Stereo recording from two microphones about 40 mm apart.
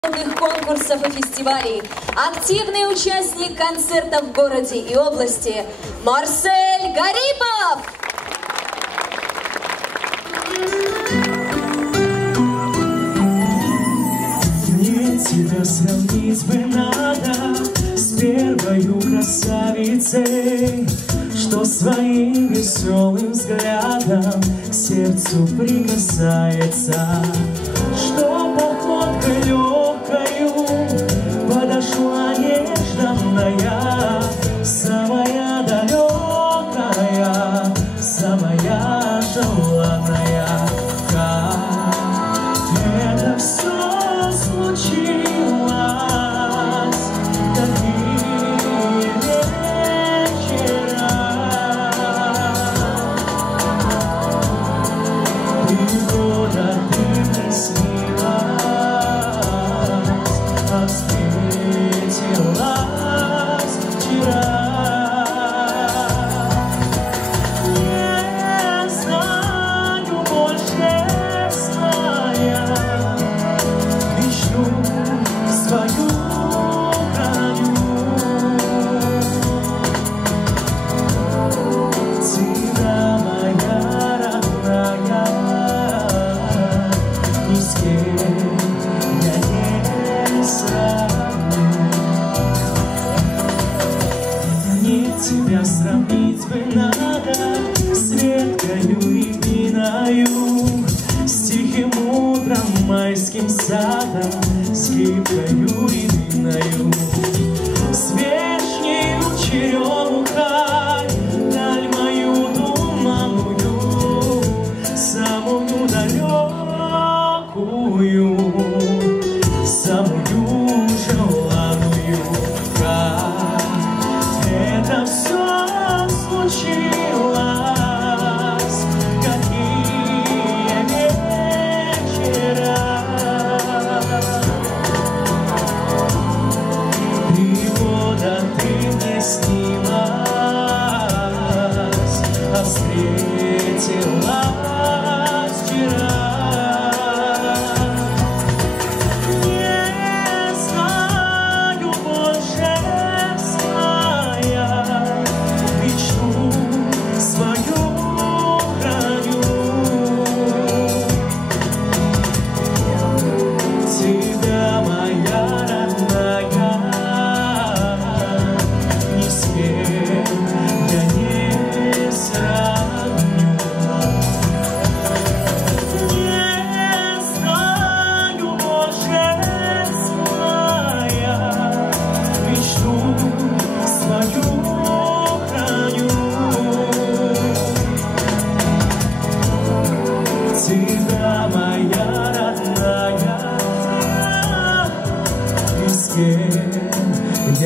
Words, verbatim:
конкурсов и фестивалей, активный участник концертов в городе и области Марсель Гарипов. Мне тебя сравнить бы надо с первою красавицей, что своим веселым взглядом к сердцу прикасается, что походкой легкою подошла нежданная, самая далекая, самая желанная. Как это все случилось, такие вечера. Три года ты мне снилась, а встретилась вчера. Не знаю больше зная, мечту свою храню. Тебя, моя родная, ни с кем я не сравню. Мне тебя сравнить бы надо с редкою рябиною, с тихим утром майским садом, с гибкою рябиною, с вешнею черемухой, даль мою туманную, самую далекую, самую желанную. Как это все случилось, какие вечера. Три года ты мне снилась, а встретилась вчера. Не знаю больше зная, мечту свою храню. Тебя, моя родная, ни с кем я не сравню. Не знаю больше зная, мечту свою храню. Тебя, моя родная, ни с кем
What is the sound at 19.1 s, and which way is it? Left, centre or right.
A woman's voice, centre.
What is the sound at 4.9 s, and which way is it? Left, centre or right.
A woman's voice, left.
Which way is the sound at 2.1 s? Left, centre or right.
Centre.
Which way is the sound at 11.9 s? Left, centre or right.
Centre.